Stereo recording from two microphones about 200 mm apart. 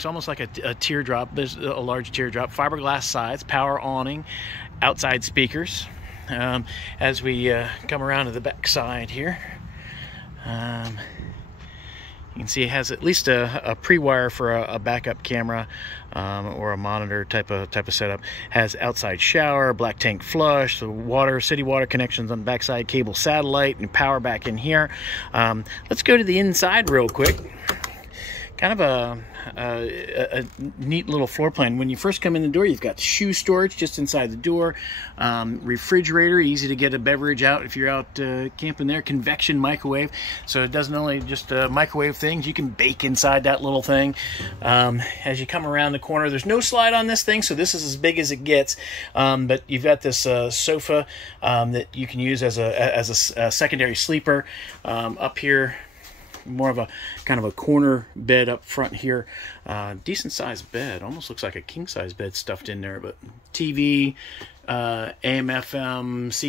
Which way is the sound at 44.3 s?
25° right (ahead or behind).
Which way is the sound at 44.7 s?
15° right (ahead or behind).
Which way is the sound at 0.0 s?
Centre (ahead or behind).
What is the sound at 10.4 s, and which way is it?
Speech, 15° right (ahead or behind).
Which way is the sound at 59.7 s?
5° right (ahead or behind).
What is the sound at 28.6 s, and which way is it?
Speech, 10° right (ahead or behind).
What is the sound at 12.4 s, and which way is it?
Speech, 5° right (ahead or behind).